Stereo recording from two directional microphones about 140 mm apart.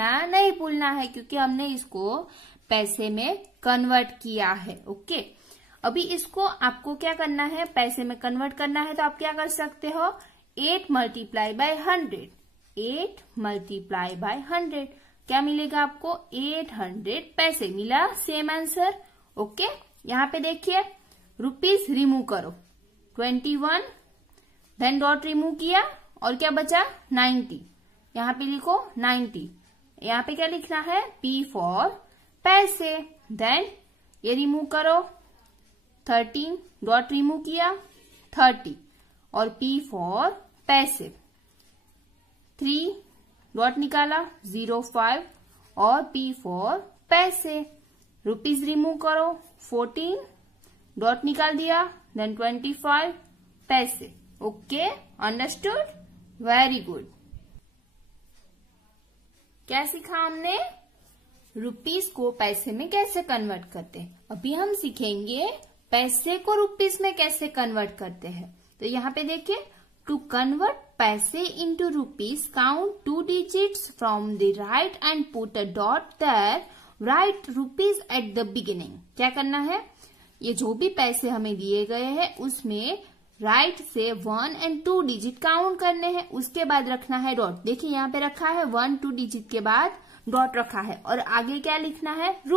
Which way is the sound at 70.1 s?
25° right (ahead or behind).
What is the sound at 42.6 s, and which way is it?
Speech, 20° right (ahead or behind).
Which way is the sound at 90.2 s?
15° right (ahead or behind).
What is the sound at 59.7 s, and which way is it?
A woman's voice, 15° right (ahead or behind).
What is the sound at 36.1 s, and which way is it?
Speech, 20° right (ahead or behind).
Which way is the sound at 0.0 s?
20° right (ahead or behind).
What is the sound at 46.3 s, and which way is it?
A woman's voice, 15° right (ahead or behind).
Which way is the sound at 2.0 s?
35° right (ahead or behind).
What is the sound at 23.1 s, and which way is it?
A woman's voice, 15° right (ahead or behind).